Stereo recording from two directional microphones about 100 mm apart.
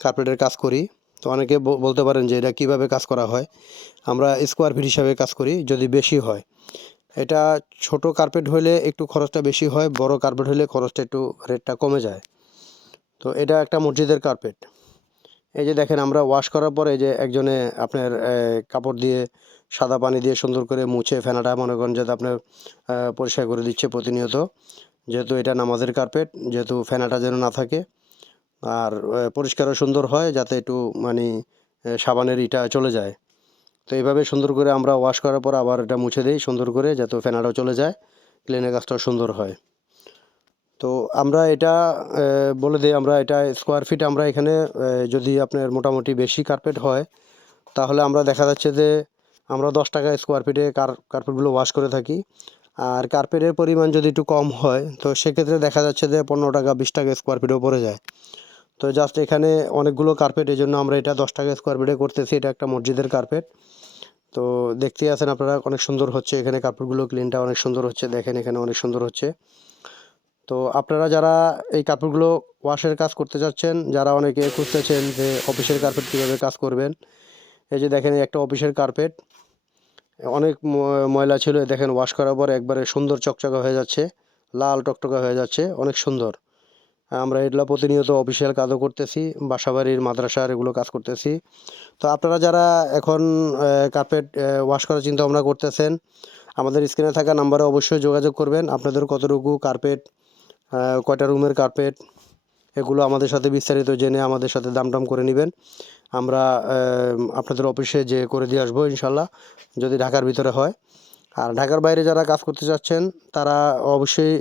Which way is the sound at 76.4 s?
15° left (ahead or behind).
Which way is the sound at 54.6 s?
20° left (ahead or behind).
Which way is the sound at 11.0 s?
15° left (ahead or behind).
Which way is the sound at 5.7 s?
20° left (ahead or behind).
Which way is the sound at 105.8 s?
15° left (ahead or behind).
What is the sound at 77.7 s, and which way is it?
Speech, 20° left (ahead or behind).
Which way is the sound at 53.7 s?
40° left (ahead or behind).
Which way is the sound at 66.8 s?
15° left (ahead or behind).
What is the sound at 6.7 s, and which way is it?
Speech, 35° left (ahead or behind).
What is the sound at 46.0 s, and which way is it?
Speech, 15° left (ahead or behind).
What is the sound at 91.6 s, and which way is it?
Speech, 35° left (ahead or behind).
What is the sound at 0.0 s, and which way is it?
Speech, 25° left (ahead or behind).